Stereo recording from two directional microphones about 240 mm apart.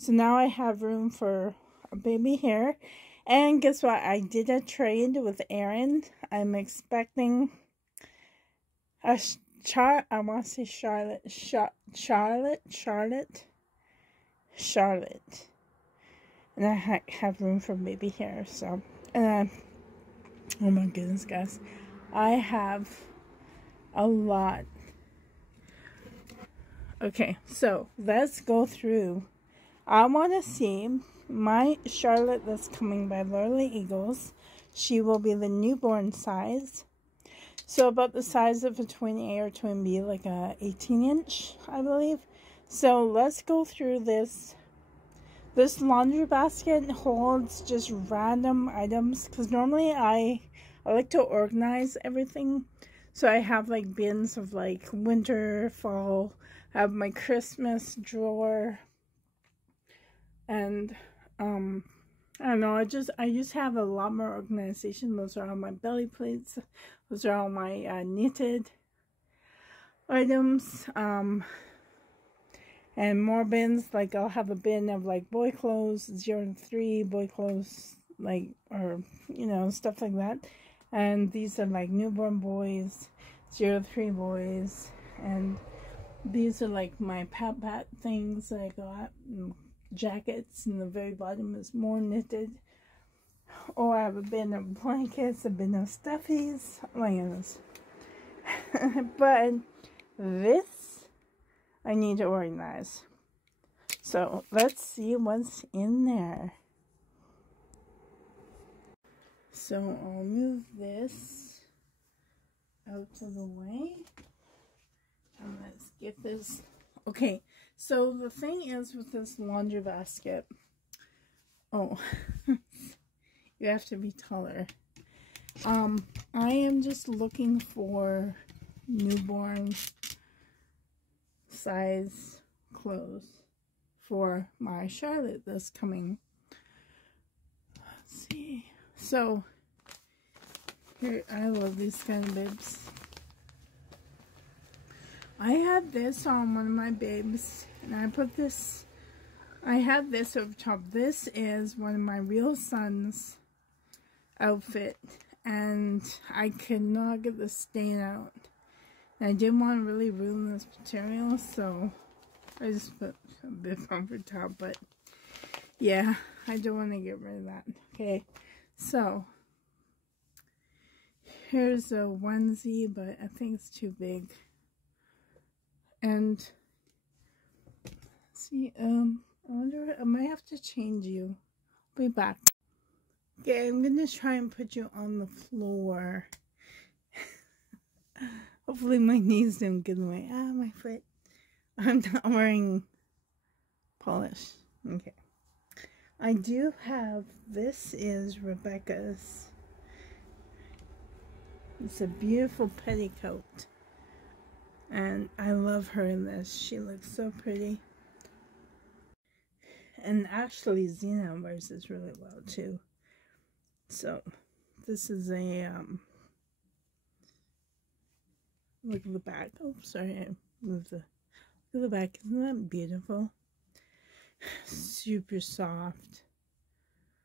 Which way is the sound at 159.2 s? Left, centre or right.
Left.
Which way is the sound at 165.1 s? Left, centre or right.
Left.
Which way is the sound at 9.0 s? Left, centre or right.
Centre.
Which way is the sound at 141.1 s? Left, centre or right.
Left.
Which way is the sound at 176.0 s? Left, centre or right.
Left.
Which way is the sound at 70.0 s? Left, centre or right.
Centre.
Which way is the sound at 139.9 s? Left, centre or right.
Centre.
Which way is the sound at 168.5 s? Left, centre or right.
Left.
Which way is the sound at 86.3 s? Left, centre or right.
Centre.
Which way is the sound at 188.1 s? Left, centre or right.
Right.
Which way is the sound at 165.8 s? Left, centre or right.
Left.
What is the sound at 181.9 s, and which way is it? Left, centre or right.
A woman's voice, left.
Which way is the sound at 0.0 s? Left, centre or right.
Centre.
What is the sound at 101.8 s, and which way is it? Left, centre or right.
A woman's voice, centre.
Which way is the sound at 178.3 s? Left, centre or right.
Left.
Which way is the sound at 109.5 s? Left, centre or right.
Left.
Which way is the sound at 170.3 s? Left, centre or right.
Left.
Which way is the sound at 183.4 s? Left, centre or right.
Right.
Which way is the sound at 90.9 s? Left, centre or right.
Centre.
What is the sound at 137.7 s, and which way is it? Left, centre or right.
Whispering, left.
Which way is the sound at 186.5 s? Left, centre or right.
Right.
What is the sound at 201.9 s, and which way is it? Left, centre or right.
Speech, right.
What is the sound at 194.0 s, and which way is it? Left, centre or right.
Speech, right.